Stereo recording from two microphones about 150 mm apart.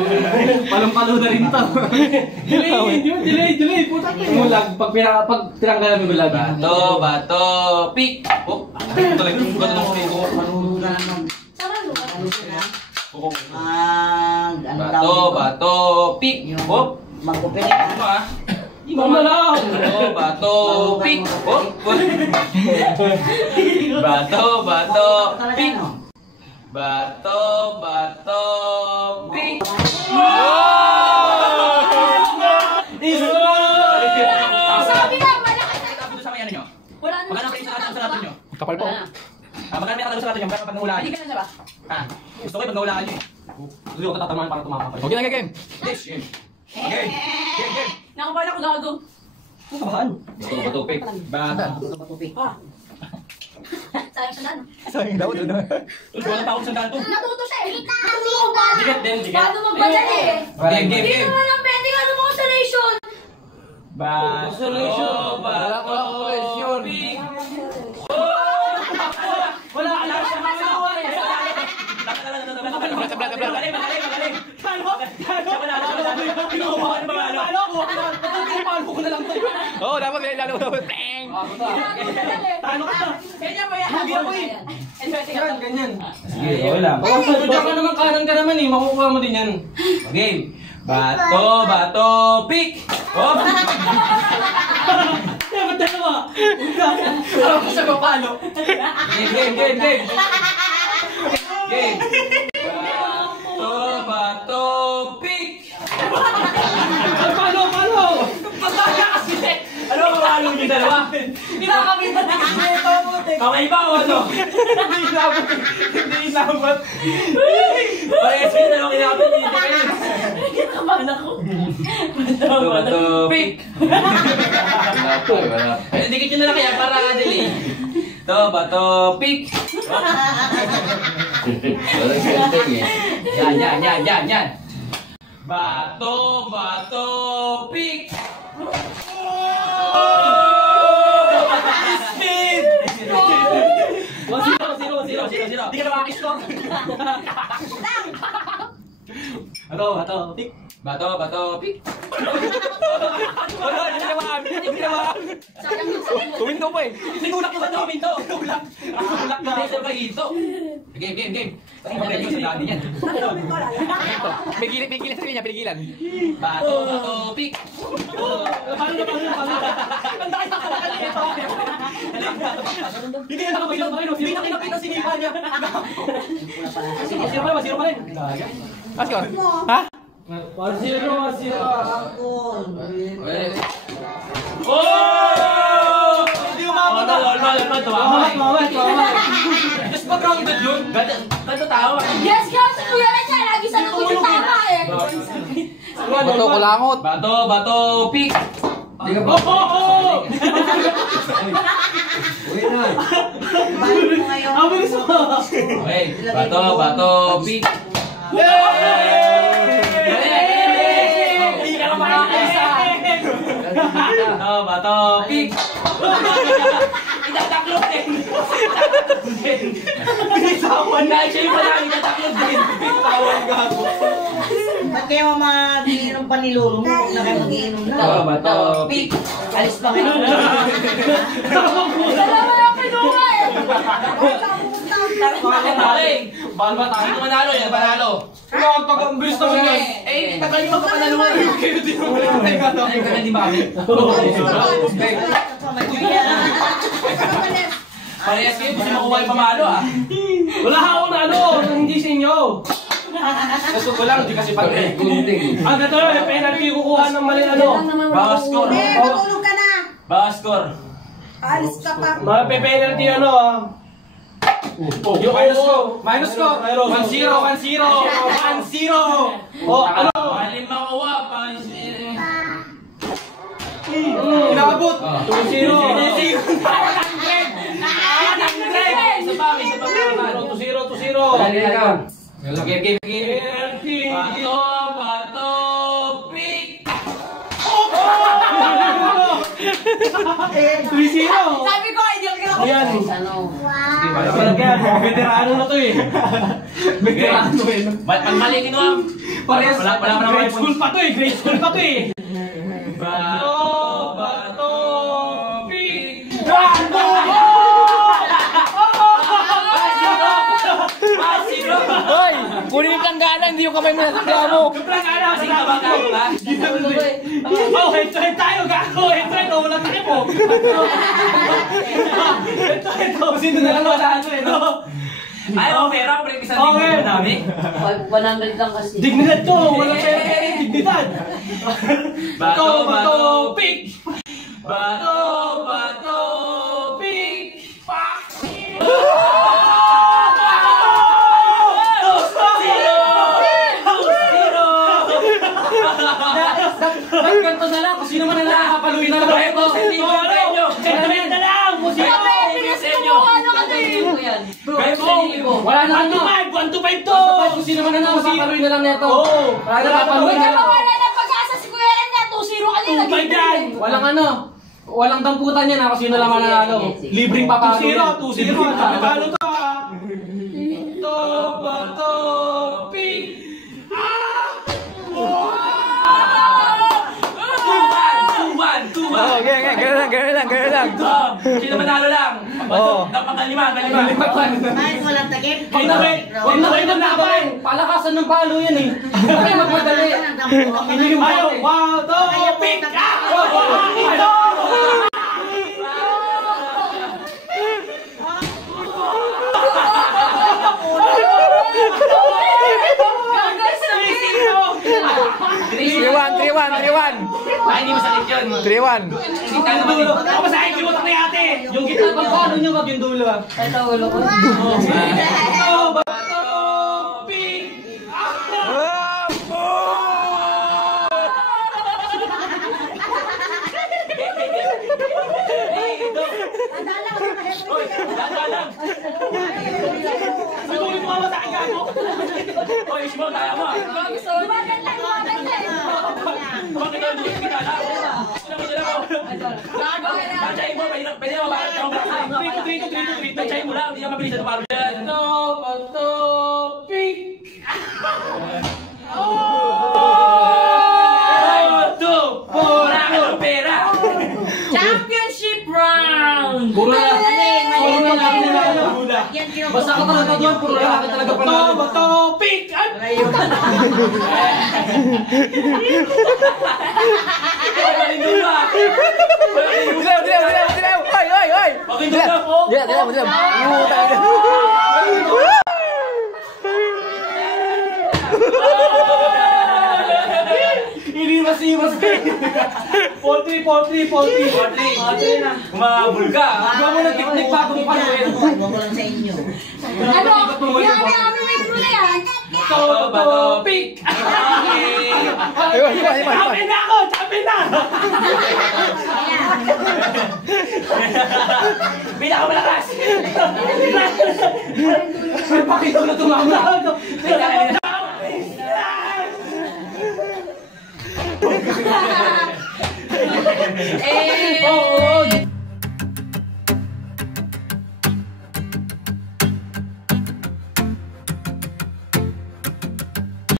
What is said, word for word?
Palong-palo na rin ito. Delay, delay, delay. Puta ka yun. Pag tinanggalan mo bulag. Bato, bato, pick. Oh, ito lang yung gano'n ng pick. Sarang lugar. Bato, bato, pick. Oh, mag-open ka. Ano ah? Mama lang! Bato, bato, pick! Oh! Bato, bato, pick! Bato, bato, pick! Sabi na! Malakas na! Tapos sa may ano nyo? Wala na! Magkano kayo sa katang sa natin nyo? Kapal po! Magkano may katang sa natin nyo? Magkano pag nangulaan? Hindi ka na ba? Ha? Gusto ko yung pag nangulaan nyo eh. Gusto ko tatatamaan para tumama. Okay na, game! This game! Okay! Game, game! Nakabala ko gago. Kabahan. Gusto ko batupik. Bata. Gusto ko batupik. Ah. Sayang sandaan. Sayang daw doon. Walang takot sandaan to. Natuto siya eh. Jigat din, jigat. Paano magpadali eh? Game, game, game. Hindi naman ang pwede ka ng constellation. Constellation. Wala ko lang constellation. Wala ka lang siya magawa eh. Magaling, magaling, magaling. Kalo? Kalo? Kinukuha ng mga ano? Kalo ko? Kalo ko na lang tayo. Oo, dapat lalo ko. Pleng! Talo ka na. Ganyan ba yan? Hugi ako eh. Yan, ganyan. Sige, wala. Sadya ka naman, kanan ka naman eh. Makukuha mo din yan. Game. Bato, bato, pick! Oh! Dapat dalawa. Ako sa kapalo. Game, game, game, game. Game. Bato, bato, pick! Palo, palo! Pataya kasi eh! Ano ang palo yung dalawa? Pinakakita na kasi ito mo. Kamay ba o ano? Hindi inabot. Hindi inabot. Parehas kayo dalawang inabot dito kayo. Kinakabahan ako. Bato, bato, pick! Wala po, wala. Dikit nyo na lang kaya para kadali. Bato, bato, pick! Walang senteng eh. Yan, yan, yan, yan, yan. Bato, bato, pick! Speed! Zero, zero, zero, zero, zero. Di ka na makakistore. Bato, bato, pick! Bato, bato, pick! Wala, hindi na maami, hindi na maami. Tuminto pa eh. Sinulak ko sa tuminto. Tulak. Tulak na. Hindi sa kahito. Game, game, game. Pag-game sa dami niyan. Pigilan, pigilan sa kanya, pigilan. Bato, bato, pick! Paano na, paano na, paano na? Ang dahil sa kalakan niya ito. Hindi na nakapagilap pa rin. Hindi na kinapit ang sinipa niya. Sino pa rin, sino pa rin. Asko? Ha? Masiro, masiro. Oh! Hindi umabot na. Normal, normal. Tumawag, tumawag, tumawag. Just pag-rounded yun. Ganto tao. Yes, guys. Kuya na siya. Lagi sa nakulit tama eh. Bato, kulangot. Bato, bato, pick. Hindi ka ba? Oh, oh, oh! Uy na. Balik mo ngayon. Abilis mo. Okay. Bato, bato, pick. Yay! Hindi ka na makakaisa. Bato, bato, pick. Itataklog din. Itataklog din. Binitawan na. Siya yung pala itataklog din. Binitawan ka ako. Ba't kayo mag-iinom pa ni Lolo mo? Huwag na kayo mag-iinom na. Bato, bato, pick. Alis pa kayo. Dalawa lang pinuha eh. Taling. Bahal ba tayo? Ito manalo, yan panalo. Ano ang pag-ambis na siya? Eh, tagal yung magpapanalo nga. Kayo din mo. Ay, ka na di ba kami? Parehas kayo, gusto makuha yung pamalo ah. Wala ako na ano, hindi sa inyo. Gusto ko lang, di kasi pag-gunting. Ang gato, yung penalty kukuha ng mali ano. Bawas score. Eh, matulog ka na. Bawas score. Alis ka pa. Mga penalty ano ah. Oh, yo, minus ko, minus ko. one zero, one zero, one zero. Oh, ano? Malim makuha pa. Inabot. two zero. one hundred. one hundred. Sa bagay, sa bagay. two zero, two zero. Okay, game, game. Pato, pato, pick. three zero. Sabi ko, hindi ko ako. Ayan. Veterano na to eh. Veterano eh. Pag mali kinuha. Parehas. Wala pa naman. Grade school pa to eh. Grade school pa to eh. Bato, bato, pick. Bato! Hoy! Kunin yung kanggalang, hindi yung kamay mo nasakya mo. Yung kanggalang, kasi kabagay ba? Oh, head-to-head tayo, gago! Head-to-head, oh, wala tayo po! Head-to-head, oh, sino na lang wala ano eh, no? Ay, okay, rap, break isa din mo dami. one hundred lang kasi. Dignidad to, wala pera-pera, dignidad! Bato, bato, pick! Bato, bato, pick! Fuck! Nagkanto na lang kung sino man na nakakapaluin na lang ito. Gentleman na lang! Musino! Wala na one to five! one to five to! Kung sino man na nakakapaluin na lang nito. Wala na nakapaluin na lang. Wala na pag-asa si Kuya Ren na two zero kanina. two five yan! Walang ano. Walang damputan yan kung sino lang mananalo. Libreng papalo yan. two zero! two zero! Papalo to ah! Ito ba to? Pink! Oh, okay, okay, gano'n lang, gano'n lang, gano'n lang. Sino manalo lang? Oo. Napakalima, kalima. Nice, walang takip. Huwag na kayo, huwag na kayo naglaban. Palakasan ng palo yan eh. Huwag kayo magmadali. Ayaw, wow, to, pick up! Ito! three one, three one, three one. Ay, hindi masakit yun. three one. Kita naman yun. Ako masakit yung utak ni ate. Yung kita pagkano nyo wag yung dulo ah. Ay, tawalo ko. Bato, bato, pink. Dadalang. Siguro yung mga masakit ako. Oy, Ismo, kaya mo. Lumagan lang, lumagan lang. Bakit yun? Hindi kita lang. Sinabi nila ko. Tachay mo, pwede na mabarat ka. Trito, trito, trito, trito. Tachay mo lang, hindi na mabilis na paro dyan. Ito, ito, pink. Ito, pura ka ng pera. Championship round. Pura na. Puro na namin na lang. Basta ka talaga doon, puro na natin talaga pala. Ito, ito, pink. Dilaw, dilaw, dilaw, dilaw. Hoy, hoy, hoy. Dilaw, dilaw, dilaw. Ini masih masih. Potri, potri, potri, potri. Potri na. Kumabul ka. Huwag mo nag-tiknik pa kung paano yun. Huwag ko lang sa inyo. Ano? Yami, yami, may muli yan. Ito, bato, pick! Champion na ako! Champion na! Pinakamalakas! Bakit ko na tumama? Eh!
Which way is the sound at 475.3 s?
20° left (ahead or behind).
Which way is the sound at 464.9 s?
25° left (ahead or behind).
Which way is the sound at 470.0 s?
20° left (ahead or behind).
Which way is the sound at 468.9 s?
20° left (ahead or behind).